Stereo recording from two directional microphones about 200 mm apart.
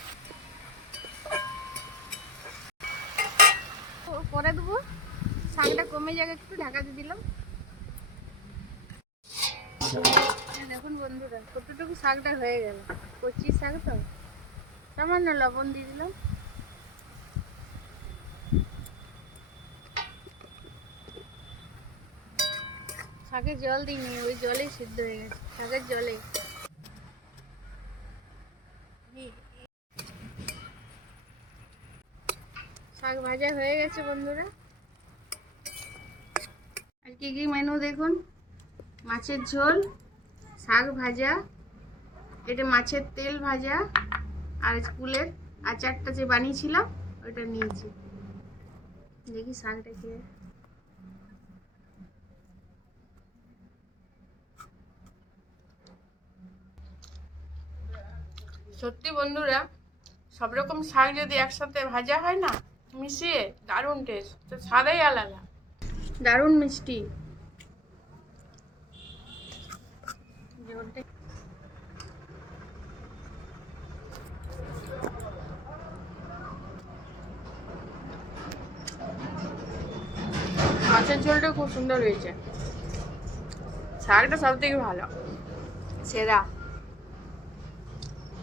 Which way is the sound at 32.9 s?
50° right (ahead or behind).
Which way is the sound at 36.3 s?
5° right (ahead or behind).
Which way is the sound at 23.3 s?
45° right (ahead or behind).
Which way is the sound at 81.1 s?
Centre (ahead or behind).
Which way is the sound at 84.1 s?
5° right (ahead or behind).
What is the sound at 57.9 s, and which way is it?
Chewing, centre (ahead or behind).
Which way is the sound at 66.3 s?
Centre (ahead or behind).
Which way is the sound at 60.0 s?
Centre (ahead or behind).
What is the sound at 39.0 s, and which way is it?
A woman's voice, 10° left (ahead or behind).